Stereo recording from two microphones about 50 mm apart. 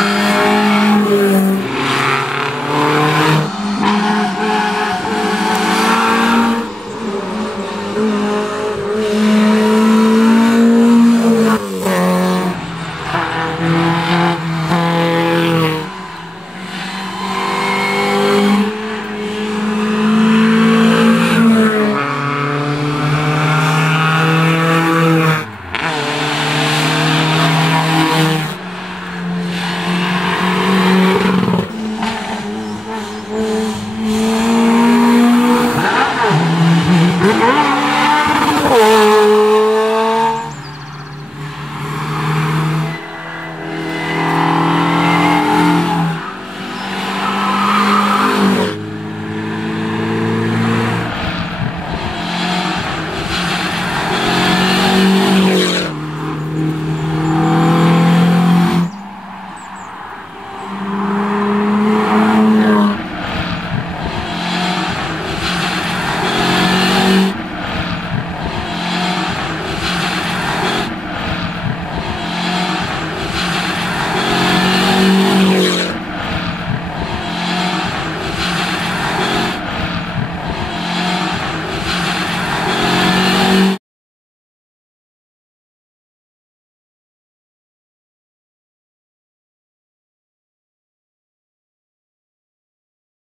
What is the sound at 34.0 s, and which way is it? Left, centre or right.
Vehicle, centre.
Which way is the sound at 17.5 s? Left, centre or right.
Centre.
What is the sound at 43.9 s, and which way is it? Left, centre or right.
Vehicle, centre.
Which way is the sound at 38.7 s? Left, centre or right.
Centre.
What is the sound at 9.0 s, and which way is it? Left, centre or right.
Vehicle, centre.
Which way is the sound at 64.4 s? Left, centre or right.
Centre.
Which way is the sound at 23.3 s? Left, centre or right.
Centre.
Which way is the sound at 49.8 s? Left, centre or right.
Centre.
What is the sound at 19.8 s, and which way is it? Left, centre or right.
Vehicle, centre.